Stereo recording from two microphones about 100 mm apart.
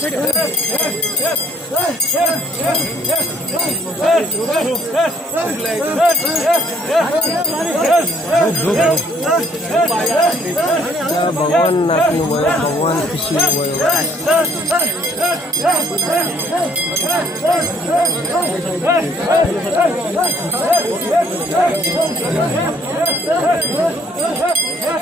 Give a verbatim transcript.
भगवान नाच्नु भयो, भगवान खुसी भयो।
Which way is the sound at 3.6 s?
Centre (ahead or behind).